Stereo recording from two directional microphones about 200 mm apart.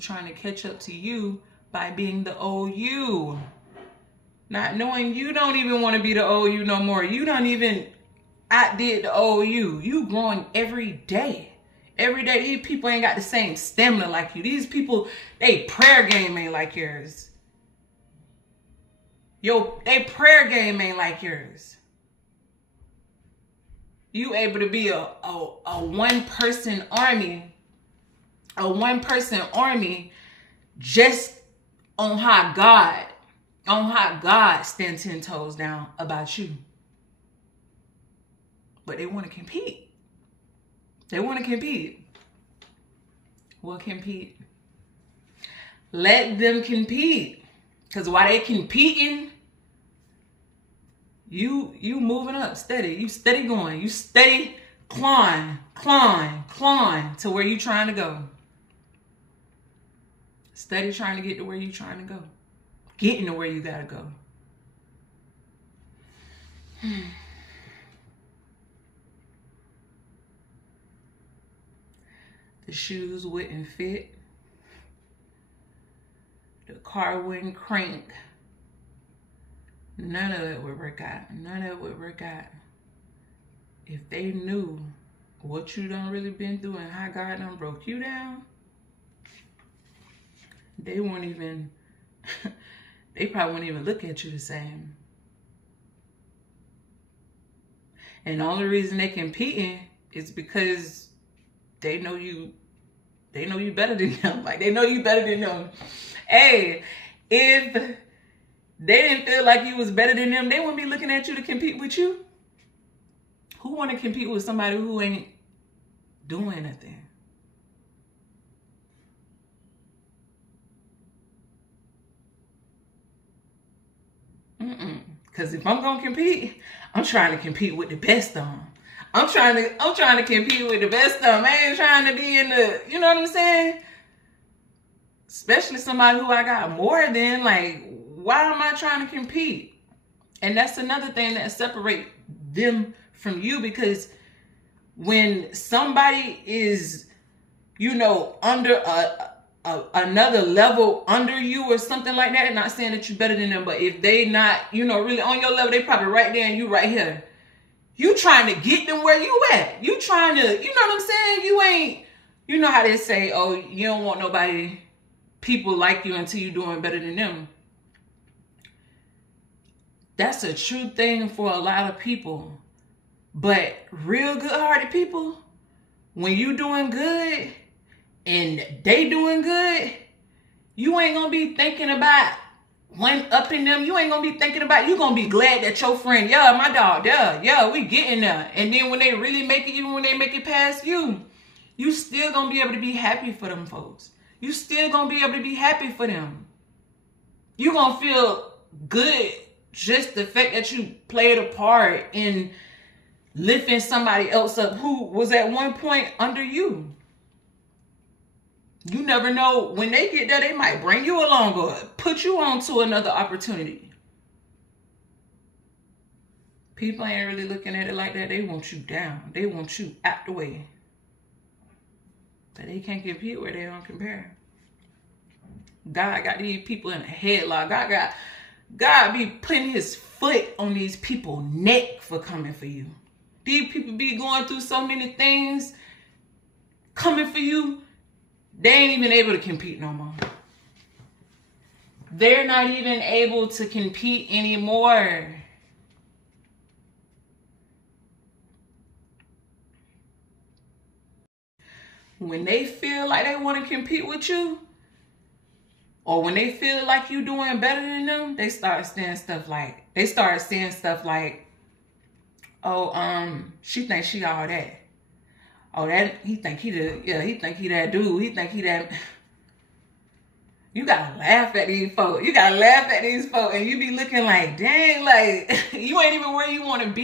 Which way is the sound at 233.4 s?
15° right (ahead or behind).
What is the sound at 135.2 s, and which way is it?
Speech, 15° right (ahead or behind).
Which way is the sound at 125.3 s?
10° right (ahead or behind).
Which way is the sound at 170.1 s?
15° right (ahead or behind).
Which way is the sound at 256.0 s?
15° right (ahead or behind).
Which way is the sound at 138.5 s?
15° right (ahead or behind).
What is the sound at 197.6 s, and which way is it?
Speech, 15° right (ahead or behind).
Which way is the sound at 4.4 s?
15° right (ahead or behind).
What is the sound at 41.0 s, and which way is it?
A man's voice, 15° right (ahead or behind).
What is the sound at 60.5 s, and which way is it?
Speech, 15° right (ahead or behind).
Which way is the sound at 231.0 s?
15° right (ahead or behind).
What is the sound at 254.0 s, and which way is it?
Speech, 15° right (ahead or behind).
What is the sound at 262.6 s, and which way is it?
A man's voice, 15° right (ahead or behind).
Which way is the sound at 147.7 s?
10° right (ahead or behind).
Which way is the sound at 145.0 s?
15° right (ahead or behind).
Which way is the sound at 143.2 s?
15° right (ahead or behind).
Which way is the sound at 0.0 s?
15° right (ahead or behind).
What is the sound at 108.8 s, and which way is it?
A man's voice, 10° right (ahead or behind).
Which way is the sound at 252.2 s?
15° right (ahead or behind).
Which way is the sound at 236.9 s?
20° right (ahead or behind).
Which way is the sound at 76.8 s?
10° right (ahead or behind).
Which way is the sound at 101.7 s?
15° right (ahead or behind).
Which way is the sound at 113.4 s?
15° right (ahead or behind).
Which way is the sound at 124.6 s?
15° right (ahead or behind).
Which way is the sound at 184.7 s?
15° right (ahead or behind).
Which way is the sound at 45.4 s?
15° right (ahead or behind).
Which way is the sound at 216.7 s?
15° right (ahead or behind).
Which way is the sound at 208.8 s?
15° right (ahead or behind).